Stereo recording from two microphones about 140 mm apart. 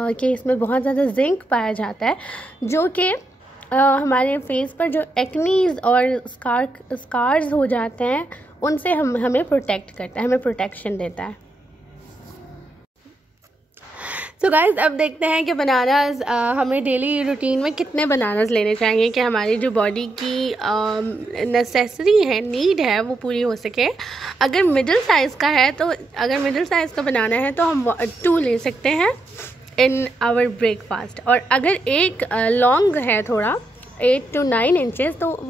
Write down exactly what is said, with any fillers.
कि इसमें बहुत ज़्यादा जिंक पाया जाता है, जो कि हमारे फेस पर जो एक्नीज और स्कार स्कार्स हो जाते हैं उनसे हम हमें प्रोटेक्ट करता है, हमें प्रोटेक्शन देता है। सो so गाइज़, अब देखते हैं कि बनानास हमें डेली रूटीन में कितने बनानास लेने चाहिए कि हमारी जो बॉडी की नेसेसरी है, नीड है, वो पूरी हो सके। अगर मिडिल साइज़ का है तो अगर मिडिल साइज़ का बनाना है तो हम टू ले सकते हैं इन आवर ब्रेकफास्ट, और अगर एक लॉन्ग है थोड़ा एट टू नाइन इंचेस तो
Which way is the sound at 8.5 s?
20° left (ahead or behind).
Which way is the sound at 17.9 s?
15° left (ahead or behind).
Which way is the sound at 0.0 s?
10° left (ahead or behind).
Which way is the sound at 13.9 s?
10° right (ahead or behind).